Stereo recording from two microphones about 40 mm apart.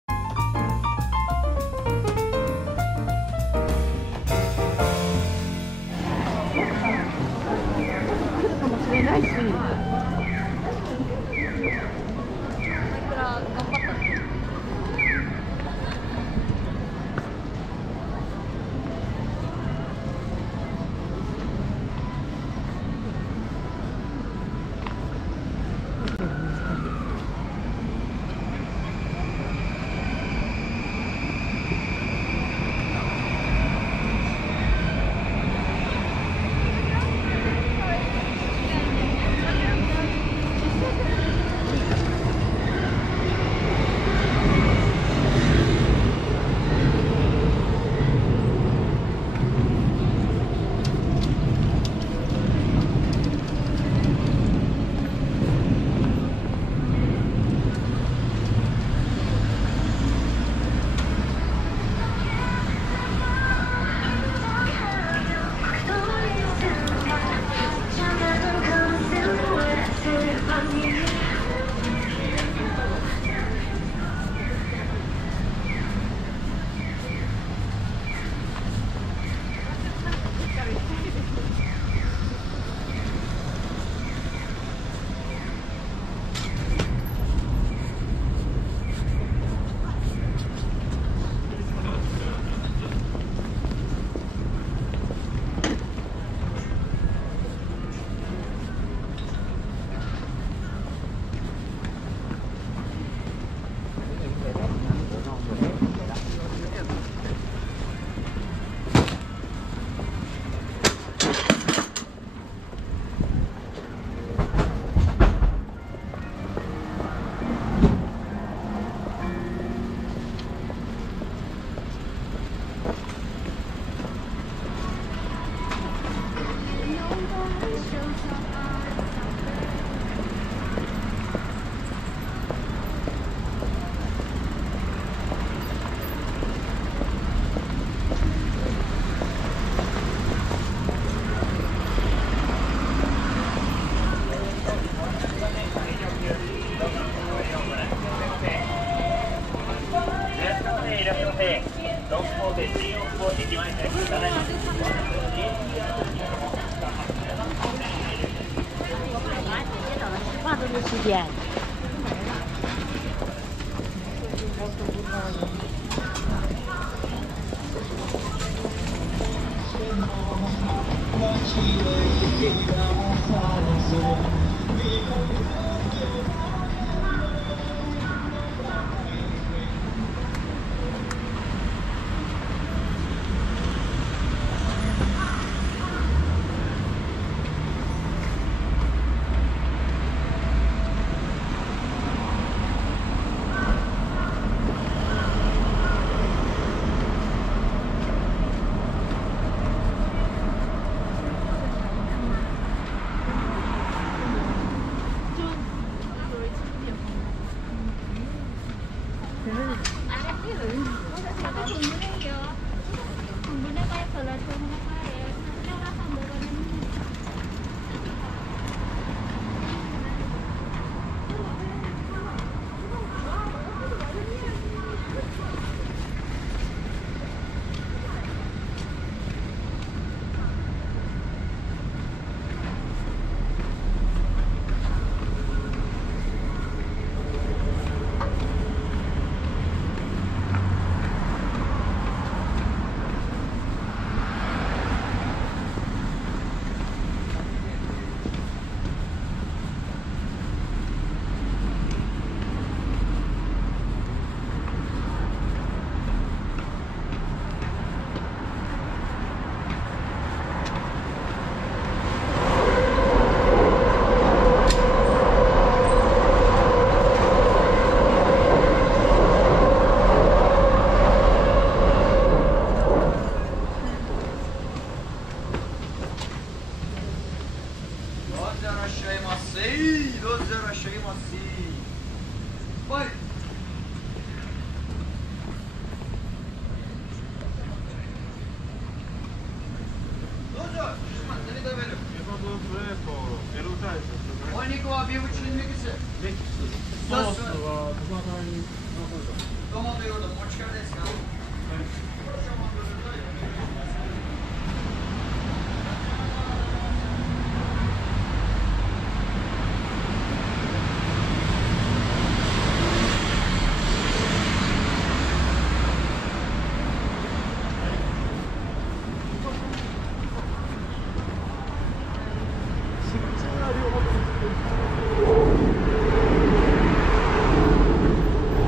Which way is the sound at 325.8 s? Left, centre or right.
Left.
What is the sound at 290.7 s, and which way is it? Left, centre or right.
Vehicle, left.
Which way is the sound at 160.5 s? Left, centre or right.
Left.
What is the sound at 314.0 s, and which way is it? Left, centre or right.
Vehicle, centre.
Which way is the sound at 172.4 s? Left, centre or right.
Left.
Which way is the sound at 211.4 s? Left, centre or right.
Left.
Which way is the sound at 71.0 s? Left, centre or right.
Left.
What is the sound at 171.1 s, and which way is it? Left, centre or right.
Vehicle, left.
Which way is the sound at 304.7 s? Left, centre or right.
Left.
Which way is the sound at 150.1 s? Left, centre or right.
Left.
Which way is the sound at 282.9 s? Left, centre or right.
Left.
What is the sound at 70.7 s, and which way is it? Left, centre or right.
Clip-clop, left.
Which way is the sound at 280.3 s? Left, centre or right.
Left.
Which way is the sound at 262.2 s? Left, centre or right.
Left.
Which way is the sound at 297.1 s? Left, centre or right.
Centre.